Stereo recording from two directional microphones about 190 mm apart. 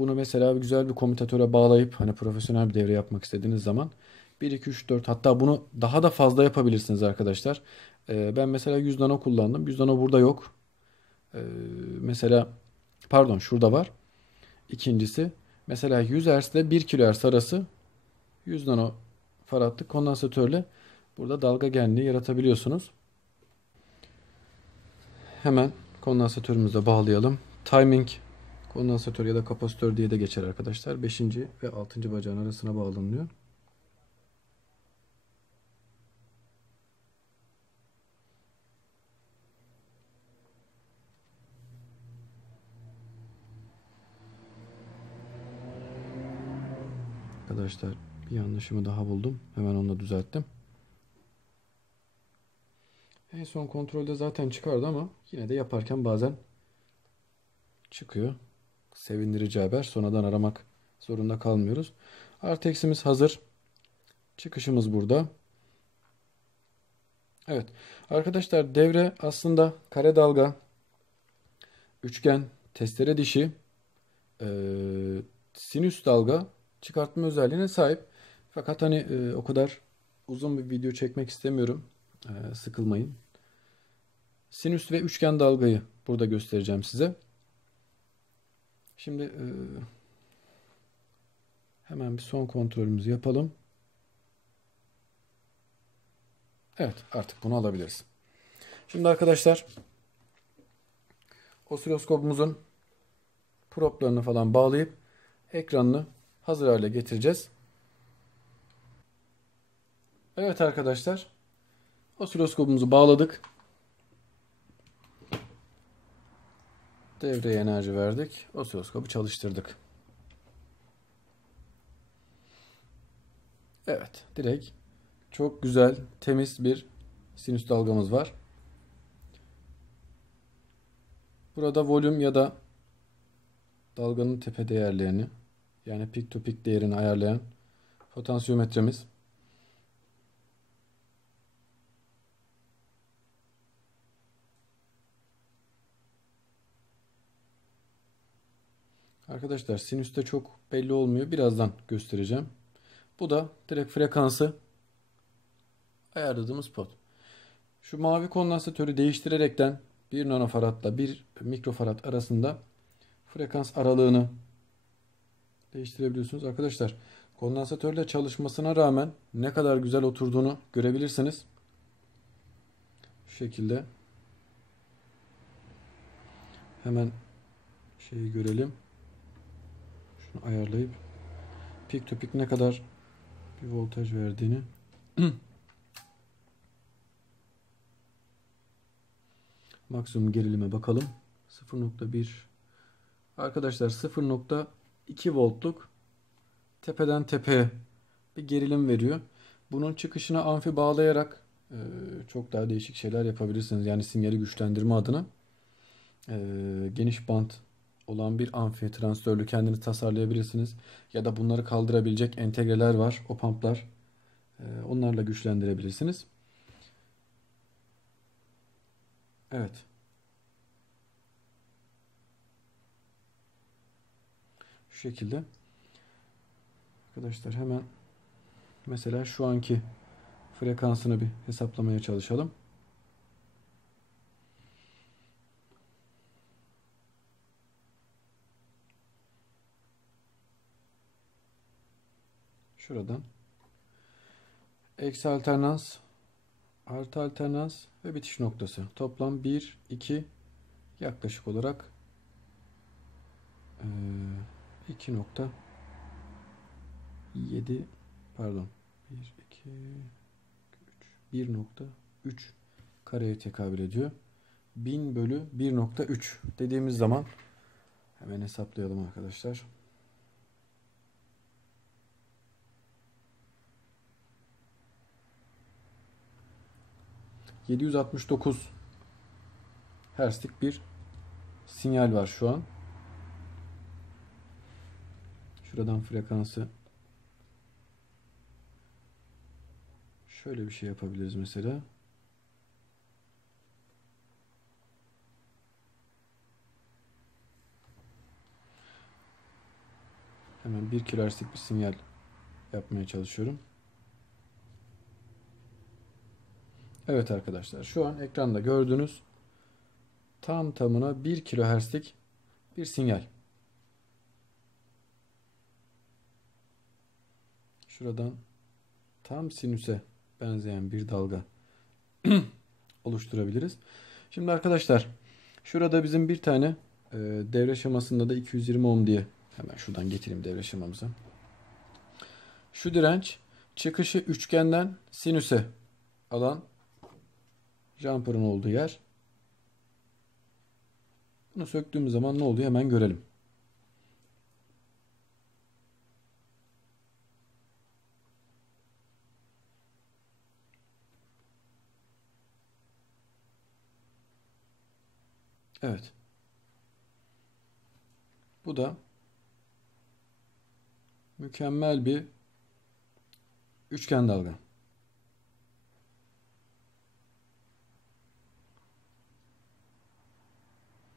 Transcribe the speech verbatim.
Bunu mesela güzel bir komütatöre bağlayıp hani profesyonel bir devre yapmak istediğiniz zaman bir, iki, üç, dört, hatta bunu daha da fazla yapabilirsiniz arkadaşlar. Ee, ben mesela yüz nano kullandım. yüz nano burada yok. Ee, mesela pardon şurada var. İkincisi mesela yüz hertz ile bir kilohertz arası yüz nano faradlık kondansatörle burada dalga genliği yaratabiliyorsunuz. Hemen kondansatörümüze bağlayalım. Timing kondansatör ya da kapasitör diye de geçer arkadaşlar. beşinci ve altıncı bacağın arasına bağlanıyor. Arkadaşlar bir yanlışımı daha buldum. Hemen onu da düzelttim. En son kontrolde zaten çıkardı ama yine de yaparken bazen çıkıyor. Sevindirici haber. Sonradan aramak zorunda kalmıyoruz. Artı eksimiz hazır. Çıkışımız burada. Evet. Arkadaşlar devre aslında kare dalga, üçgen, testere dişi, e, sinüs dalga çıkartma özelliğine sahip. Fakat hani e, o kadar uzun bir video çekmek istemiyorum. E, sıkılmayın. Sinüs ve üçgen dalgayı burada göstereceğim size. Şimdi e, hemen bir son kontrolümüzü yapalım. Evet, artık bunu alabiliriz. Şimdi arkadaşlar osiloskopumuzun proplarını falan bağlayıp ekranını hazır hale getireceğiz. Evet arkadaşlar, osiloskopumuzu bağladık. Devreye enerji verdik. Osiloskopu çalıştırdık. Evet, direkt çok güzel, temiz bir sinüs dalgamız var. Burada volüm ya da dalganın tepe değerlerini, yani peak to peak değerini ayarlayan potansiyometremiz. Arkadaşlar sinüste çok belli olmuyor. Birazdan göstereceğim. Bu da direkt frekansı ayarladığımız pot. Şu mavi kondansatörü değiştirerekten bir nanofaradla bir mikrofarad arasında frekans aralığını değiştirebiliyorsunuz. Arkadaşlar kondansatörle çalışmasına rağmen ne kadar güzel oturduğunu görebilirsiniz. Şu şekilde. Hemen şeyi görelim. Şunu ayarlayıp peak to peak ne kadar bir voltaj verdiğini. Maksimum gerilime bakalım. sıfır nokta bir. Arkadaşlar sıfır nokta iki voltluk tepeden tepeye bir gerilim veriyor. Bunun çıkışına amfi bağlayarak e, çok daha değişik şeyler yapabilirsiniz. Yani sinyali güçlendirme adına e, geniş bant olan bir amfi transistörlü kendiniz tasarlayabilirsiniz. Ya da bunları kaldırabilecek entegreler var, opamplar. E, onlarla güçlendirebilirsiniz. Evet. Şu şekilde. Arkadaşlar hemen mesela şu anki frekansını bir hesaplamaya çalışalım. Şuradan eksi alternans, artı alternans ve bitiş noktası. Toplam bir, iki, yaklaşık olarak iki nokta yedi pardon bir, iki, üç, bir nokta üç kareye tekabül ediyor. bin bölü bir nokta üç dediğimiz zaman hemen hesaplayalım arkadaşlar. yedi yüz altmış dokuz hertzlik bir sinyal var şu an. Şuradan frekansı şöyle bir şey yapabiliriz mesela. Hemen bir kilohertzlik bir sinyal yapmaya çalışıyorum. Evet arkadaşlar, şu an ekranda gördüğünüz tam tamına bir kilohertzlik bir sinyal. Şuradan tam sinüse benzeyen bir dalga oluşturabiliriz. Şimdi arkadaşlar, şurada bizim bir tane e, devre şemasında da iki yüz yirmi ohm diye, hemen şuradan getireyim devre şemamıza. Şu direnç çıkışı üçgenden sinüse alan jumper'ın olduğu yer. Bunu söktüğümüz zaman ne oluyor hemen görelim. Evet. Bu da mükemmel bir üçgen dalga.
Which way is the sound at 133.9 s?
25° left (ahead or behind).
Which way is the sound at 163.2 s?
30° left (ahead or behind).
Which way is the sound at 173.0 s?
30° left (ahead or behind).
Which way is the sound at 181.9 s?
30° left (ahead or behind).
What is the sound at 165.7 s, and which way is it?
A man's voice, 30° left (ahead or behind).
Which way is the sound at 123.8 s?
20° left (ahead or behind).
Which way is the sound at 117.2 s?
20° left (ahead or behind).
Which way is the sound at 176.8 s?
30° left (ahead or behind).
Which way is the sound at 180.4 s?
30° left (ahead or behind).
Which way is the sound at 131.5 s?
25° left (ahead or behind).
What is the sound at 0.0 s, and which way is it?
Speech, 30° left (ahead or behind).